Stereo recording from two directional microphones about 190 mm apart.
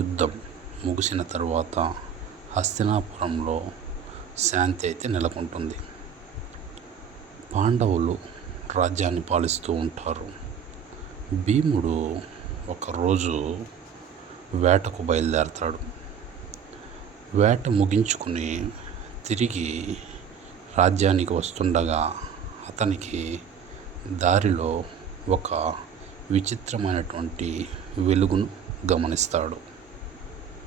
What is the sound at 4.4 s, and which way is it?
Speech, 35° right (ahead or behind).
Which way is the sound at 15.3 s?
40° right (ahead or behind).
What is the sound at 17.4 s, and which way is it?
Speech, 40° right (ahead or behind).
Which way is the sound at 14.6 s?
40° right (ahead or behind).